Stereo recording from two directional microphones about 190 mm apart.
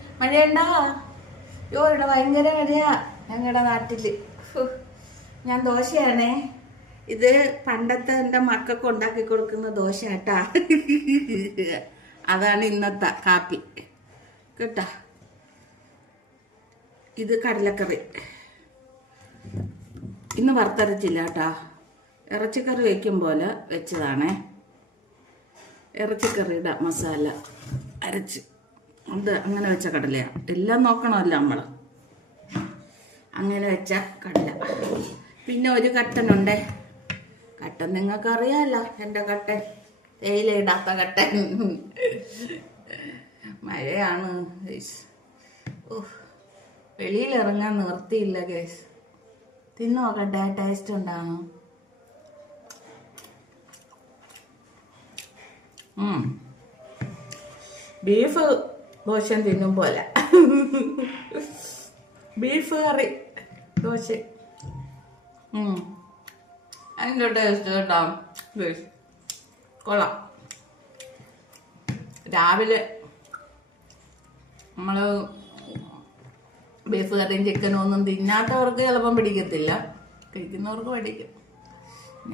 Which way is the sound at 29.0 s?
50° right (ahead or behind).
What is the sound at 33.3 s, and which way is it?
Speech, 60° right (ahead or behind).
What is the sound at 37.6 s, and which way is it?
A woman's voice, 45° right (ahead or behind).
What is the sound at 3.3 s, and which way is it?
A woman's voice, 20° right (ahead or behind).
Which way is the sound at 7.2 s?
45° right (ahead or behind).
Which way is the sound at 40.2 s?
25° right (ahead or behind).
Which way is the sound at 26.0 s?
40° right (ahead or behind).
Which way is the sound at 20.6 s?
45° right (ahead or behind).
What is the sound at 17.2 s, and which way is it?
A woman's voice, 50° right (ahead or behind).